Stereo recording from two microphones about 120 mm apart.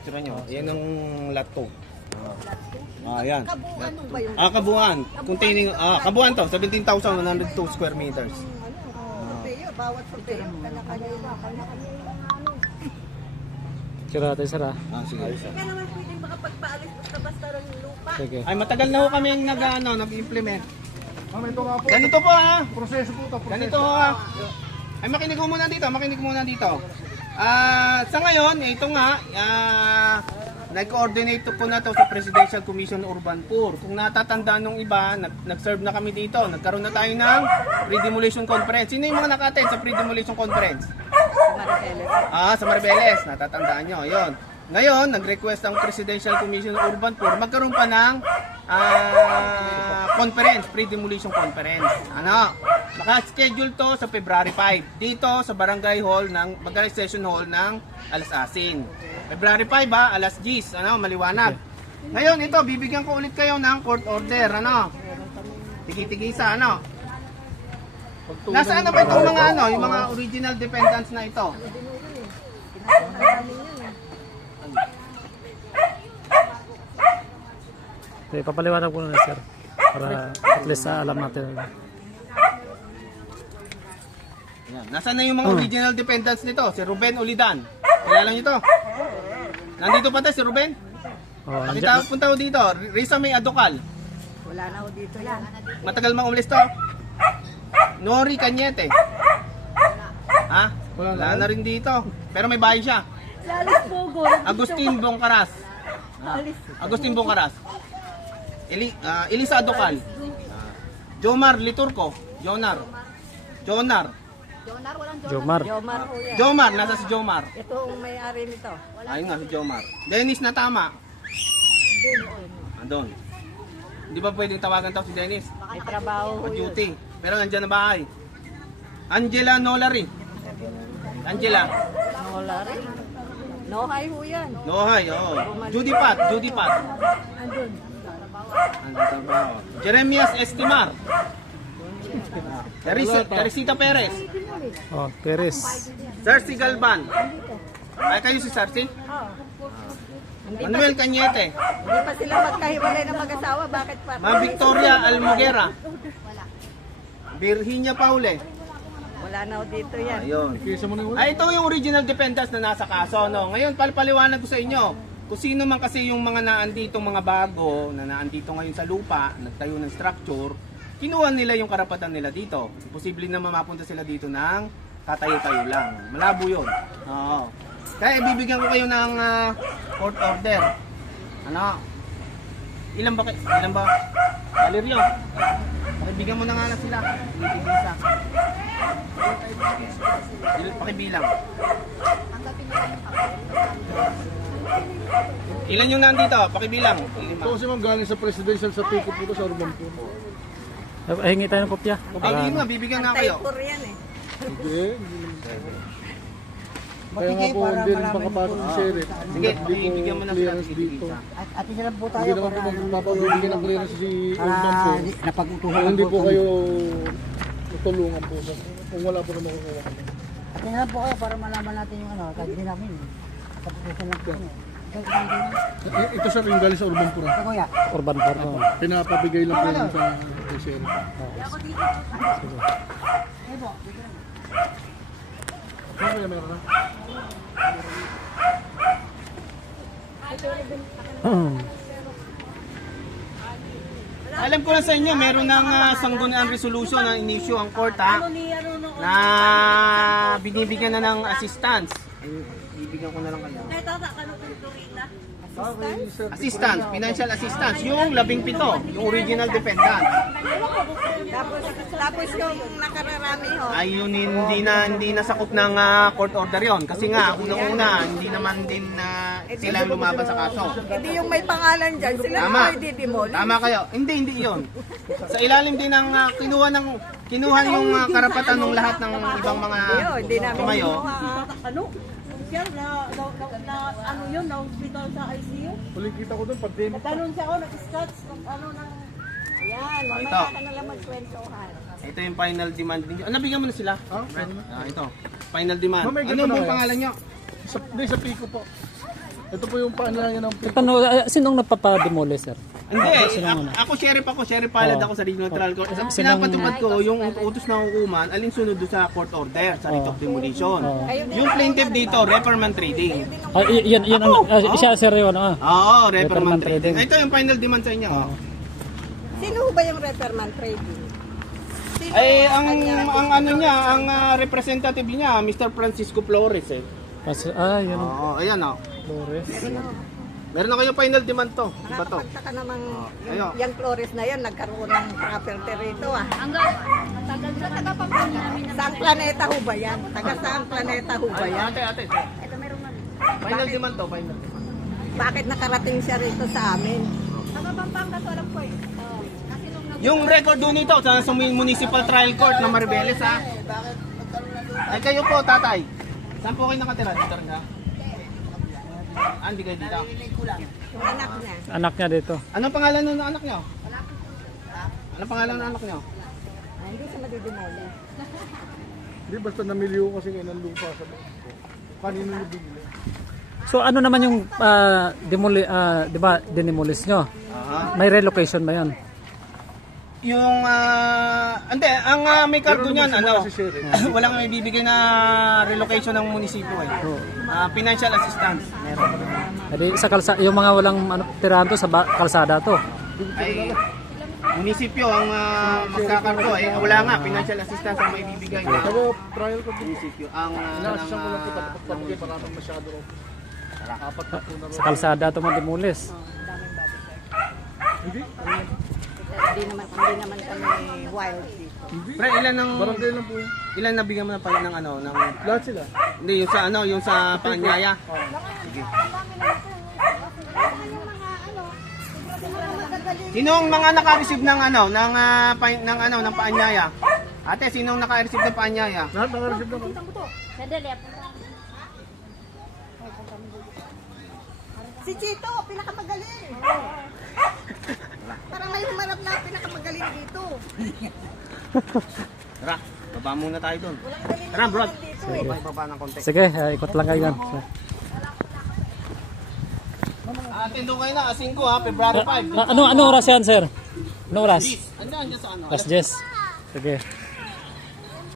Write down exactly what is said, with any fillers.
Tira nyo, yan ang lot two. Ah, yan. Kabuuan ba yun? Ah, kabuuan. Containing, ah, kabuuan to, seventeen thousand one hundred two square meters. Bawat sorteo, kanya-kanya yun. Sira tayo, sira. Ah, sige. Kaya naman pwedeng makapagpaalis basta-basta ng lupa. Sige. Ay, matagal na ho kami nag-ano, nag-implement. Ma'am, ito nga po. Ganito po ha. Proseso po ito. Ganito ha. Ay, makinig mo muna dito, makinig muna dito. Ah, sa ngayon, ito nga, ah, nag-coordinate po na to sa Presidential Commission Urban Poor. Kung natatandaan nung iba, nag-serve na kami dito. Nagkaroon na tayo ng pre-demolition conference. Sino yung mga naka-attend sa pre-demolition conference? Sa Maribeles. Ah, sa Maribeles. Natatandaan nyo. Yun. Ngayon, nag-request ang Presidential Commission Urban Poor magkaroon pa ng uh, conference, pre-demolition conference. Ano? Naka-schedule to sa February five. Dito sa Barangay Hall, ng Barangay Session Hall ng Alasasin. February five ha, alas diyes, ano, maliwanag. Ngayon, ito, bibigyan ko ulit kayo ng court order, ano. Tigi-tigisa, ano. Nasaan na ba itong mga, ano, yung mga original defendants na ito? Okay, papaliwanag ko na, sir. Para at least alam natin. Nasaan na yung mga original defendants nito? Si Ruben Ulidan. Kilala nyo ito? Nandito pa tayo si Ruben? Oh, Pakita, punta ko dito. Risa May Adokal. Wala na ako dito yan. Matagal mang umalis to? Nori Cañete. Ha? Wala, Wala na rin dito. Pero may bahay siya. Agustin Bongkaras. Agustin Bongkaras. Eli, uh, Elisa Adokal. Uh, Jomar Liturco. Jonar. Jonar. Jonar, walang Jonar. Jomar. Jomar, oh, yeah. Jomar, nasa si Jomar. Ito ang may-ari nito. Ayun nga si Jomar. Dennis na tama. Andun. Hindi ba pwedeng tawagan tao si Dennis? May trabaho. O duty. Pero nandiyan na bahay. Angela Nolari. Angela. Nolari. Nohay ho yan. Nohay, oo. Judy Pat, Judy Pat. Andun. Andun trabaho. Jeremias Estimar. Teresita Perez. Oh, Perez. Cersei Galban. Ay, kayo si Cersei? Oo. Manuel Cañete. Hindi pa sila magkahiwalay ng mag-asawa. Bakit pa? Ma Victoria Almoguera. Virginia Paule. Wala na dito yan. Ayun. Ay, ito yung original defendants na nasa kaso. No? Ngayon, palpaliwanag ko sa inyo. Kung sino man kasi yung mga naandito, mga bago, na naandito ngayon sa lupa, nagtayo ng structure, kinuha nila yung karapatan nila dito. Posible na mapunta sila dito ng katayo-tayo lang. Malabo yun. Oo. Kaya ibibigyan ko kayo ng uh, court order. Ano? Ilan ba? Ilan ba? Valerio. Pakibigyan mo na nga na sila. Isa. Pakibilang. Ilan yung nandito? Pakibilang. Ito kasi ma'am galing sa presidential sa ticket dito sa Urban Poor. Ay, hingi tayo ng kopya. Ay, hindi nga, bibigyan na kayo. Antay-tour yan eh. Sige. Kaya nga po, hindi rin makapasok si Sheriff. Sige, bibigyan mo na sila dito. At isa lang po tayo. Hindi naman po magpapabigyan ng clearance si Urban Poor. Napag-utuhan. Hindi po kayo tutulungan po. Kung wala po na makukuha. At isa lang po kayo para malaman natin yung ano, kahit din namin. Kapag-utuhan lang po. Ito sir, yung galing sa Urban Poor. Urban Poor. Pinapabigay lang po yan sa Sheriff. Ako dito. Ebo, dito. Ano ba yung meron na? Hmm. Alam ko na sa inyo, meron ng uh, sangguniang resolution na in-issue ang court ha, na binibigyan na ng assistance. Bibigyan ko na lang kayo. Assistance, financial assistance, yung labing pito, yung original defendant. Tapos, tapos yung nakararami ho. Ayun, hindi na hindi na sakop ng uh, court order yon. Kasi nga, unang-una, hindi naman din uh, sila lumaban sa kaso. Hindi yung may pangalan dyan, sila na may didemolish. Tama kayo. Hindi, hindi yon. Sa ilalim din ng uh, kinuha ng kinuha yung uh, karapatan ng lahat ng ibang mga tumayo. Ano? Yan, na, na, na, na, ano yun, na hospital sa I C U? Huling kita ko doon, pandemic. Nagtanong siya ako, nag-scratch, ano na. Ayan, mamaya ka nalang magkwentuhan. Ito yung final demand ninyo. Ah, nabigyan mo na sila? Ah, ah ito. Final demand. Mama, ano yung pangalan nyo? Sa, sa Pico po. Ito po yung pangalan nyo ng Pico. Paano, uh, sinong nagpapademole, sir? Hindi, ako, ako sheriff ako, sheriff pilot oh. ako sa Regional Trial Court. Oh. Pinapatupad ko yung utos ng hukuman, alin sunod sa court order, sa writ of demolition. Oh. Yung plaintiff dito, reprimand trading. Ah, yan, yan, ano, uh, siya sir yun, ah. Oo, reprimand trading. Ito yung final demand sa inyo. Oh. Sino ba yung reprimand trading? Sino ay, ang, ang ano niya, ang uh, representative niya, Mister Francisco Flores eh. Ah, yan. Oo, ayan o. Flores. Meron na kayo final demand to. Iba to. Nakakapagtaka namang yung, yung Flores na yan, nagkaroon ng property rito ah. Hanggang matagal na tagapagpag namin. Saang planeta ho ba yan? Taga saang planeta ho ba yan? Ate, ate. Ito meron na. Final demand to, final demand. Bakit nakarating siya rito sa amin? Taga Pampanga to, alam ko eh. Kasi nung yung record doon ito sa Municipal Trial Court ng Maribeles ha. Ay kayo po, tatay. Saan po kayo nakatira? Dito rin ha? Ah, hindi kayo dito? Yung anak niya. Anak niya dito. Anong pangalan ng anak niyo? Anong pangalan ng anak niyo? Ah, hindi siya madidemoli. Hindi, basta namiliw kasi ngayon ang lupa sa kanino nabigil. So ano naman yung uh, demoli, uh, di ba, dinemolish nyo? Uh-huh. May relocation ba yan? Yung, uh, hindi, ang uh, may kardo niyan, ano, walang may bibigay na relocation ng munisipyo eh. Uh, financial assistance. Meron. Sa kalsada, yung mga walang ano, tirahan to, sa kalsada to? Ay, munisipyo ang uh, magkakardo eh. Wala nga, financial assistance ang may bibigay na munisipyo. Ang, uh, ng, uh, sa kalsada to madimulis. Hindi? Hindi naman, hindi naman kami wild dito. Pre, ilan ng barangay lang po yun? Ilan nabigyan mo na pala ng ano, ng lahat sila? Hindi, yung sa ano, yung sa Panganyaya. Oh. Sige. Sino ang mga naka-receive ng ano, ng uh, pa, ng ano, ng Panganyaya? Ate, sino ang naka-receive ng Panganyaya? Lahat naka-receive ng Panganyaya. Sadali, si Chito, pinakamagaling. Parang may humarap na pinakamagaling dito. Tara, baba muna tayo doon. Tara, bro. Sige, baba ng konti. Sige, uh, ikot lang kayo yan. Atin doon kayo na, asing ko ha, February five. Uh, ano, ano oras yan, sir? Ano oras? Andiyan, andiyan sa ano. Last Jess. Sige.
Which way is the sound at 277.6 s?
10° left (ahead or behind).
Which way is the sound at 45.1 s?
40° left (ahead or behind).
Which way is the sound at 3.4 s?
40° right (ahead or behind).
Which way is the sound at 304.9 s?
70° left (ahead or behind).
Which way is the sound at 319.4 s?
Centre (ahead or behind).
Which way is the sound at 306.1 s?
55° left (ahead or behind).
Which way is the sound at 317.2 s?
90° left.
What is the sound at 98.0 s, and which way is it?
Speech, 45° left (ahead or behind).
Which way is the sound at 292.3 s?
20° left (ahead or behind).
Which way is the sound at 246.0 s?
45° left (ahead or behind).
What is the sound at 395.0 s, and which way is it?
Speech, 5° right (ahead or behind).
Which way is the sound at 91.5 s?
20° left (ahead or behind).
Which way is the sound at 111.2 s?
45° left (ahead or behind).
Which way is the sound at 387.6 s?
45° left (ahead or behind).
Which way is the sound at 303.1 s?
90° left.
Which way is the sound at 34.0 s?
45° left (ahead or behind).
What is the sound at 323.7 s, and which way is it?
Speech, 55° left (ahead or behind).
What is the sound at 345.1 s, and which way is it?
Speech, 15° left (ahead or behind).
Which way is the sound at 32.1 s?
35° left (ahead or behind).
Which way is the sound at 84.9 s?
40° left (ahead or behind).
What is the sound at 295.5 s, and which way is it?
Speech, 45° left (ahead or behind).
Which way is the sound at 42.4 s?
40° left (ahead or behind).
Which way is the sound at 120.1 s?
40° left (ahead or behind).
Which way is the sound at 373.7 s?
15° left (ahead or behind).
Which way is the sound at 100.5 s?
45° left (ahead or behind).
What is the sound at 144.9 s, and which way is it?
Speech, 30° left (ahead or behind).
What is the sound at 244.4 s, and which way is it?
A man's voice, 50° left (ahead or behind).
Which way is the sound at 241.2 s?
20° left (ahead or behind).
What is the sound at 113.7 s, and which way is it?
Speech, 45° left (ahead or behind).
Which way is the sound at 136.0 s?
45° left (ahead or behind).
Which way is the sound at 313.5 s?
50° left (ahead or behind).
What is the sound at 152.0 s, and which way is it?
Speech, 15° right (ahead or behind).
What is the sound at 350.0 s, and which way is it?
A man's voice, 50° left (ahead or behind).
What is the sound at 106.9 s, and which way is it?
Speech, 45° left (ahead or behind).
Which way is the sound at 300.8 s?
25° left (ahead or behind).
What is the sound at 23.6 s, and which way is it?
A man's voice, 40° left (ahead or behind).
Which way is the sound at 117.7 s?
15° right (ahead or behind).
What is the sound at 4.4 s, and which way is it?
Speech, 90° left.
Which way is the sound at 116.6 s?
50° left (ahead or behind).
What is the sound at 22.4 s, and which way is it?
Speech, 50° left (ahead or behind).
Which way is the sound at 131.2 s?
45° left (ahead or behind).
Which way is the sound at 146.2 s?
15° right (ahead or behind).